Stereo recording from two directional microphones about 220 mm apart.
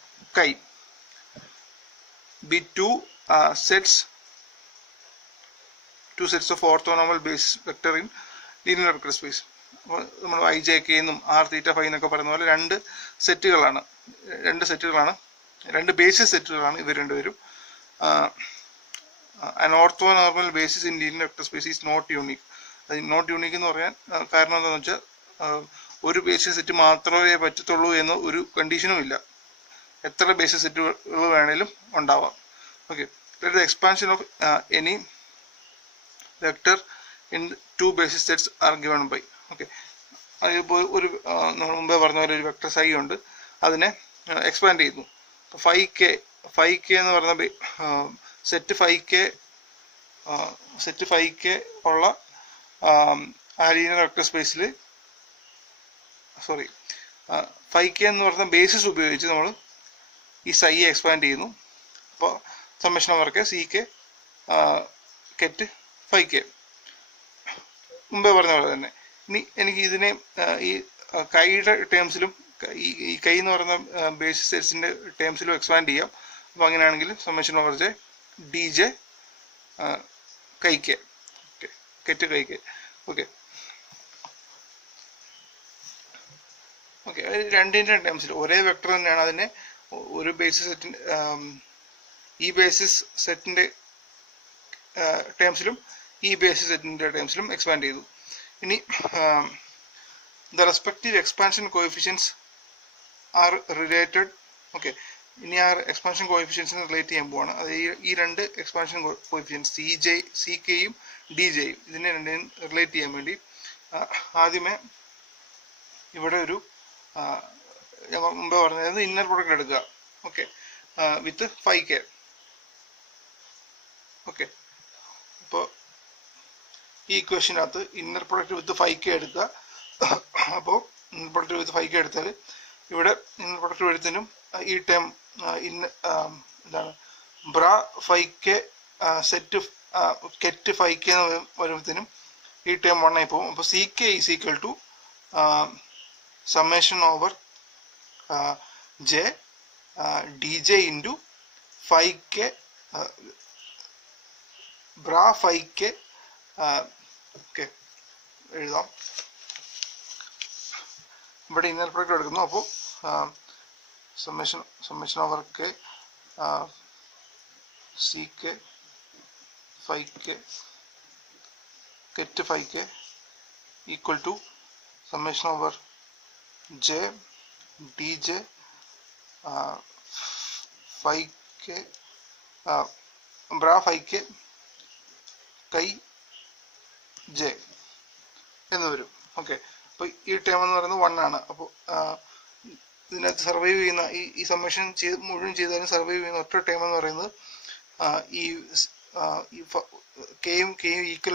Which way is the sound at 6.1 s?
50° left (ahead or behind).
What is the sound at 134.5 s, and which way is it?
Speech, 35° left (ahead or behind).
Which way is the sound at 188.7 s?
20° left (ahead or behind).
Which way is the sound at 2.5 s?
50° left (ahead or behind).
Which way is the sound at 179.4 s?
25° left (ahead or behind).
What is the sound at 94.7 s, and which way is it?
Speech, 40° left (ahead or behind).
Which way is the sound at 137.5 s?
30° left (ahead or behind).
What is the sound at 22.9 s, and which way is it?
A man's voice, 50° left (ahead or behind).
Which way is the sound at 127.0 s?
30° left (ahead or behind).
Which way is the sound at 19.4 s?
50° left (ahead or behind).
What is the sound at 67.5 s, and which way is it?
Dog, 40° left (ahead or behind).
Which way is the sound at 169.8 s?
20° left (ahead or behind).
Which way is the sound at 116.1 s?
35° left (ahead or behind).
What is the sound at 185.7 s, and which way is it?
Speech, 25° left (ahead or behind).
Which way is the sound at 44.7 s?
45° left (ahead or behind).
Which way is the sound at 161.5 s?
25° left (ahead or behind).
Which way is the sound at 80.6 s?
40° left (ahead or behind).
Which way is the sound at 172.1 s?
25° left (ahead or behind).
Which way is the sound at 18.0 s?
50° left (ahead or behind).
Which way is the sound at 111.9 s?
40° left (ahead or behind).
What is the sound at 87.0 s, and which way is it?
Speech, 40° left (ahead or behind).